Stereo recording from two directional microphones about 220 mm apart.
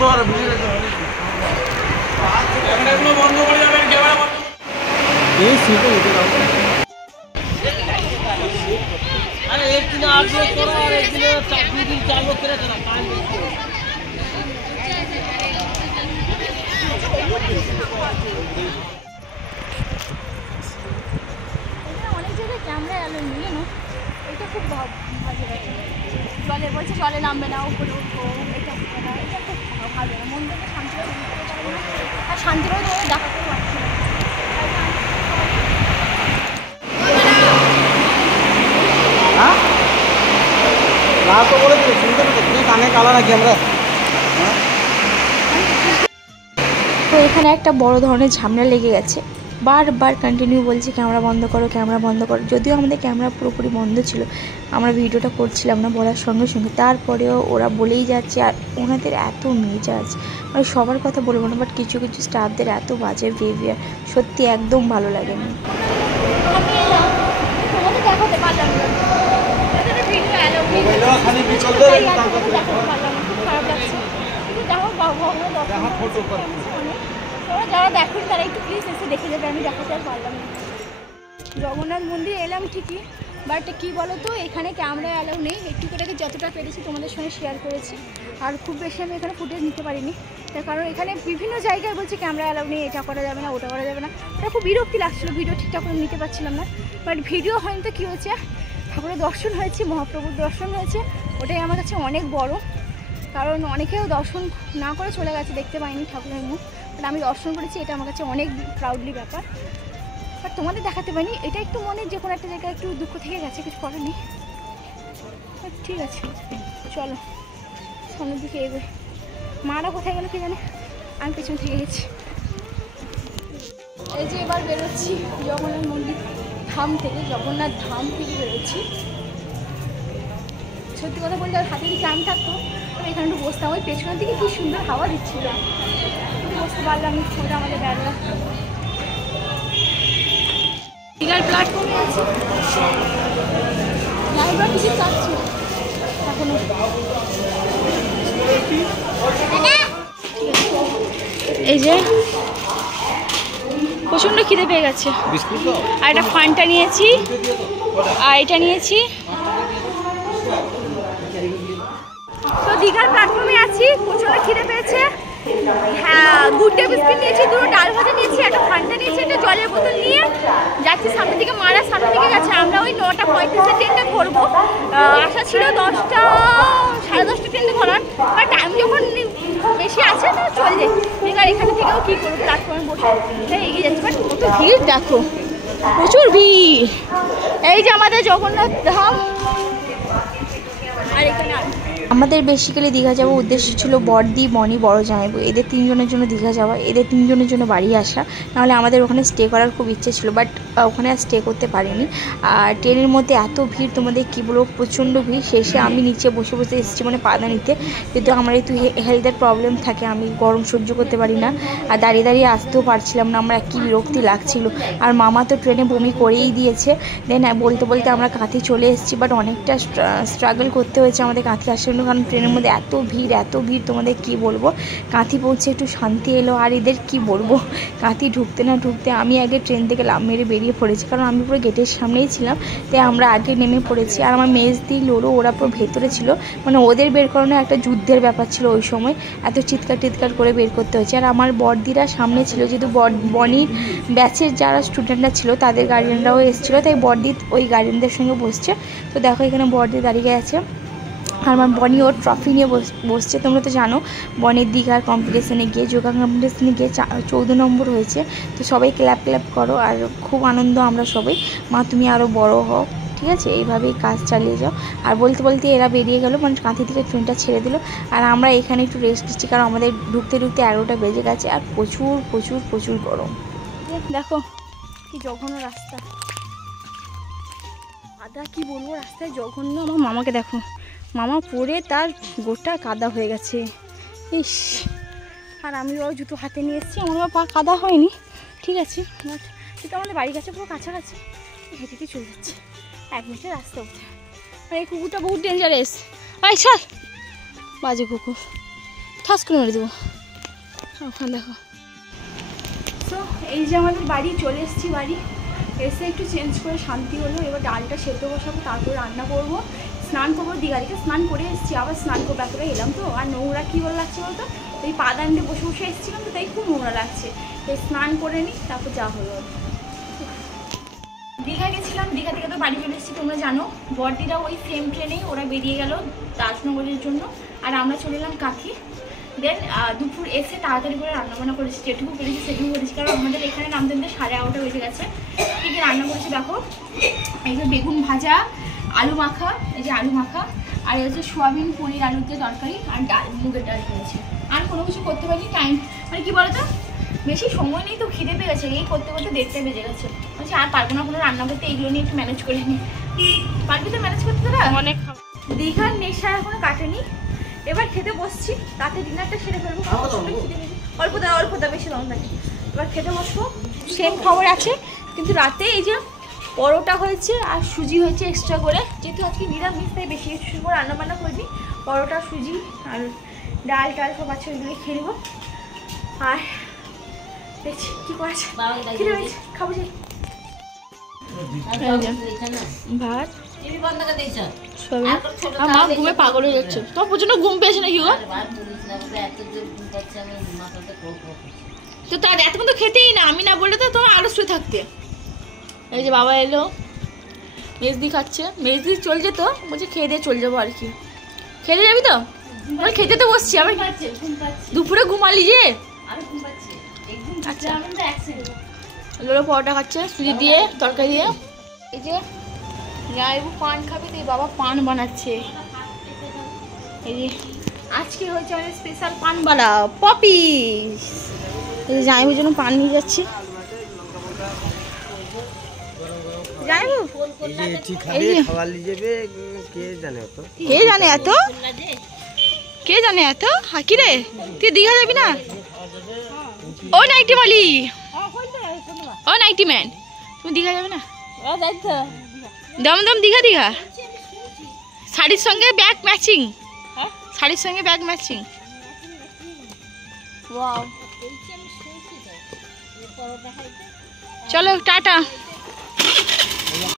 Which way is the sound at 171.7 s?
5° left (ahead or behind).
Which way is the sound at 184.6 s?
15° right (ahead or behind).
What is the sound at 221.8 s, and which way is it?
A woman's voice, 15° right (ahead or behind).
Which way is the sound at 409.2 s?
15° right (ahead or behind).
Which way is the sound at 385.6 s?
30° right (ahead or behind).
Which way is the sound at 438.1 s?
25° left (ahead or behind).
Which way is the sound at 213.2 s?
15° right (ahead or behind).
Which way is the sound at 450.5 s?
Centre (ahead or behind).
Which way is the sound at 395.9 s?
25° right (ahead or behind).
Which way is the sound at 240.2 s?
15° right (ahead or behind).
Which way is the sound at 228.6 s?
10° right (ahead or behind).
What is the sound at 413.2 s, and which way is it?
A woman's voice, 10° right (ahead or behind).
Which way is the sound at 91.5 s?
Centre (ahead or behind).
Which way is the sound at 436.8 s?
Centre (ahead or behind).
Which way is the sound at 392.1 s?
30° right (ahead or behind).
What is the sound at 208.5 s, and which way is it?
A woman's voice, 45° right (ahead or behind).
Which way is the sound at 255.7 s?
45° right (ahead or behind).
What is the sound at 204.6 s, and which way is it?
Speech, 15° right (ahead or behind).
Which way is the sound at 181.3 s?
Centre (ahead or behind).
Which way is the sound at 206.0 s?
50° right (ahead or behind).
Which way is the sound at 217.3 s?
15° right (ahead or behind).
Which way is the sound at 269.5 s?
15° right (ahead or behind).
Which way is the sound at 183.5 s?
Centre (ahead or behind).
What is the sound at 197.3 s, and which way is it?
Speech, 15° right (ahead or behind).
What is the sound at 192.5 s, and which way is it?
A woman's voice, 45° right (ahead or behind).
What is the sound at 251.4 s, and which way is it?
Speech, 10° right (ahead or behind).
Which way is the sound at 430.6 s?
15° right (ahead or behind).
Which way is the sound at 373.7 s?
Centre (ahead or behind).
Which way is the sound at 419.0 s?
5° left (ahead or behind).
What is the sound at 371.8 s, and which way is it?
A woman's voice, centre (ahead or behind).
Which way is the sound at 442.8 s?
Centre (ahead or behind).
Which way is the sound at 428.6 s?
5° left (ahead or behind).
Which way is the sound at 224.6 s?
15° right (ahead or behind).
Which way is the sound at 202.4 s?
20° right (ahead or behind).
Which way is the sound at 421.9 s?
15° right (ahead or behind).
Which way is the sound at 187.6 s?
10° right (ahead or behind).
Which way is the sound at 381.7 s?
Centre (ahead or behind).